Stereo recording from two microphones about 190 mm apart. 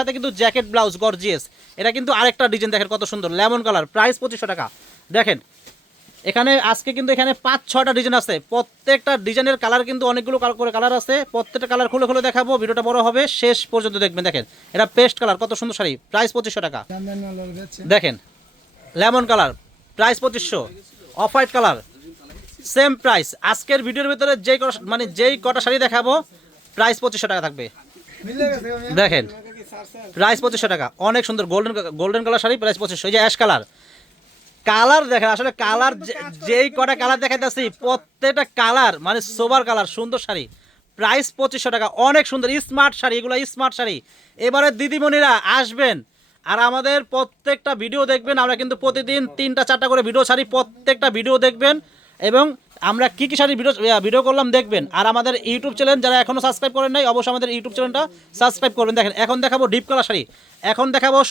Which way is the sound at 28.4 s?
45° right (ahead or behind).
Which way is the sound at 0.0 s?
Centre (ahead or behind).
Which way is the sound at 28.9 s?
Centre (ahead or behind).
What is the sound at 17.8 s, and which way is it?
Speech, centre (ahead or behind).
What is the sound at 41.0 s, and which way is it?
Speech, centre (ahead or behind).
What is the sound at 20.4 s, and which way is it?
A man's voice, 5° left (ahead or behind).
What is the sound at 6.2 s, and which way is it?
Speech, 5° right (ahead or behind).